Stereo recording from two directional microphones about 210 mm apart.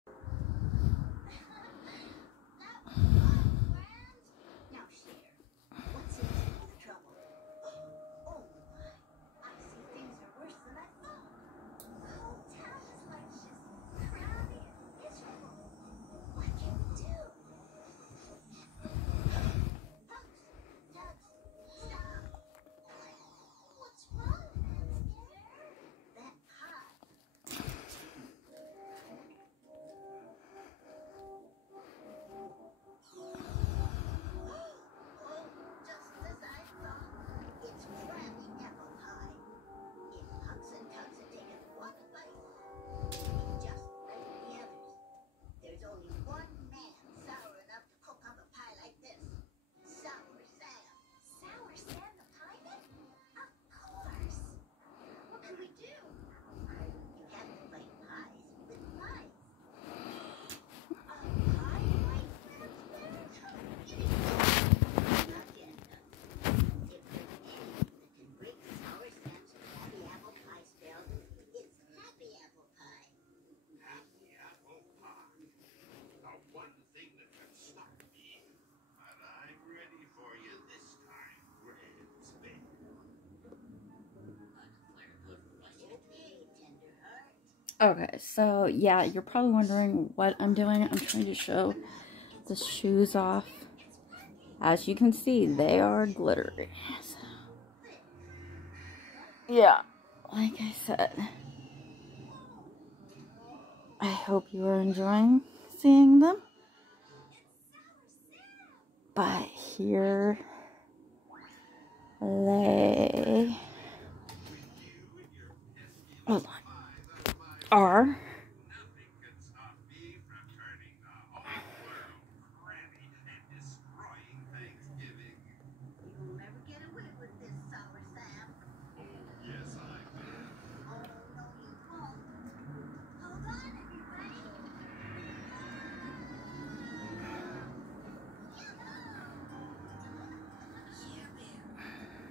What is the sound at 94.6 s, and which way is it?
A woman's voice, 25° left (ahead or behind).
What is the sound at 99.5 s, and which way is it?
Speech, 30° left (ahead or behind).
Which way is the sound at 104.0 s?
5° right (ahead or behind).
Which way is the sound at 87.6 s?
40° left (ahead or behind).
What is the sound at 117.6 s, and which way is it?
Speech, centre (ahead or behind).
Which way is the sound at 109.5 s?
35° right (ahead or behind).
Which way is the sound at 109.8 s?
15° right (ahead or behind).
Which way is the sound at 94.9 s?
25° left (ahead or behind).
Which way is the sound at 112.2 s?
10° right (ahead or behind).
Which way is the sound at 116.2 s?
10° right (ahead or behind).